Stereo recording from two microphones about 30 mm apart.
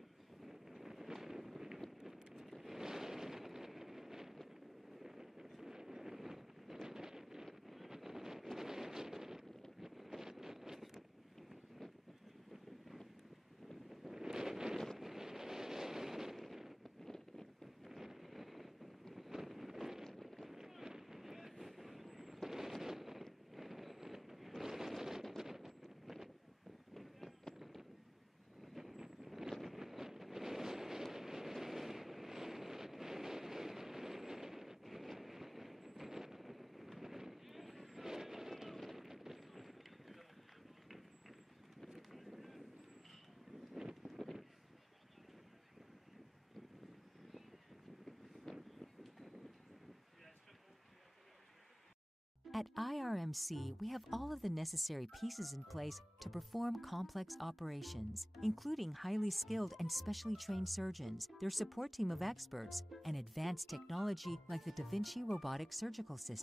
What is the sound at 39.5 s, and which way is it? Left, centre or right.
Clip-clop, centre.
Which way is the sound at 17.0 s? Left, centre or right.
Centre.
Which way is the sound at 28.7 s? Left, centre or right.
Centre.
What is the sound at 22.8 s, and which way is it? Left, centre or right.
Wind noise, centre.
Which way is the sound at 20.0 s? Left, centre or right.
Centre.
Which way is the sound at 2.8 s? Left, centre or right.
Centre.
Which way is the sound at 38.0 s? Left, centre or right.
Centre.